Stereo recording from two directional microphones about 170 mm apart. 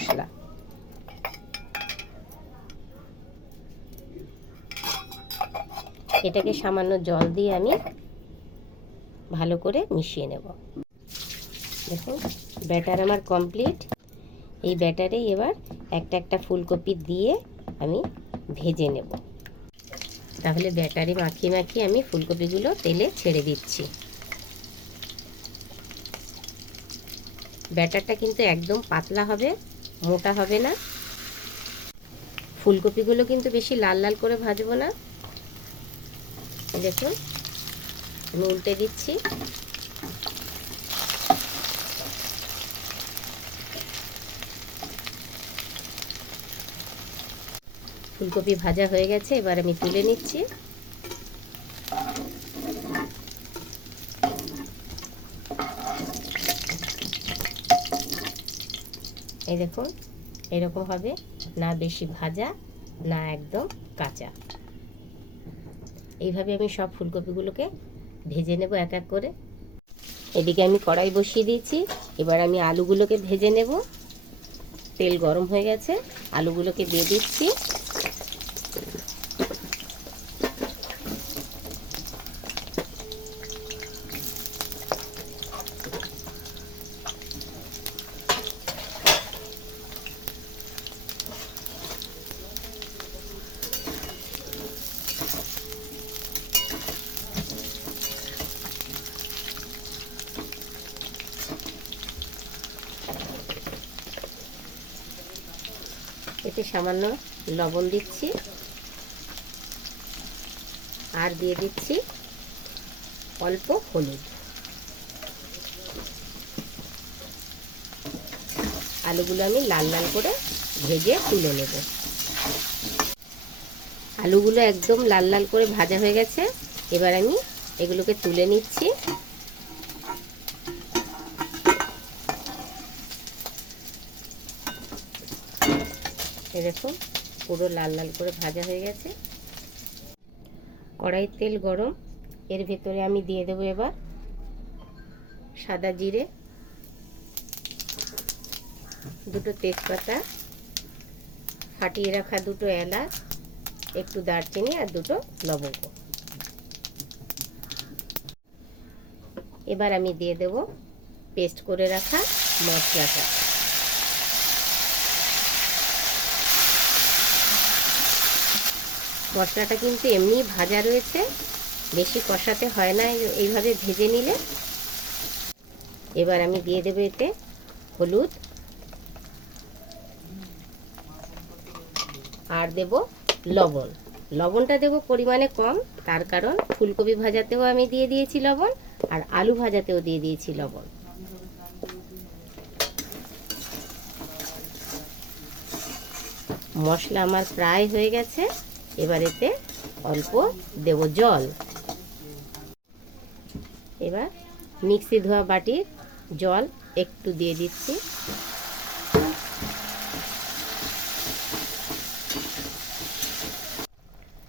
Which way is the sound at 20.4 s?
55° left (ahead or behind).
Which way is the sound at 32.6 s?
50° left (ahead or behind).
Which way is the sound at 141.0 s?
50° right (ahead or behind).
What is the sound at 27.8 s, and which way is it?
Speech, 80° left.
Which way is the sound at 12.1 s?
45° left (ahead or behind).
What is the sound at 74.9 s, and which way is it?
Speech, 40° right (ahead or behind).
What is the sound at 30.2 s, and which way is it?
Speech, 90° left.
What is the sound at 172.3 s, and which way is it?
Speech, 55° right (ahead or behind).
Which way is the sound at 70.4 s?
30° right (ahead or behind).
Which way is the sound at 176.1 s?
45° right (ahead or behind).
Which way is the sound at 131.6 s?
20° right (ahead or behind).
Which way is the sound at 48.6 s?
55° left (ahead or behind).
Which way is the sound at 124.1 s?
55° right (ahead or behind).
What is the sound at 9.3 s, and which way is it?
A woman's voice, 40° left (ahead or behind).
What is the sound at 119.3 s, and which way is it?
Speech, 45° right (ahead or behind).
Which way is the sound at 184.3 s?
45° right (ahead or behind).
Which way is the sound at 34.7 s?
90° left.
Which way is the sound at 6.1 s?
35° left (ahead or behind).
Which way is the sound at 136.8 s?
45° right (ahead or behind).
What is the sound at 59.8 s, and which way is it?
A woman's voice, 45° left (ahead or behind).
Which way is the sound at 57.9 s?
Centre (ahead or behind).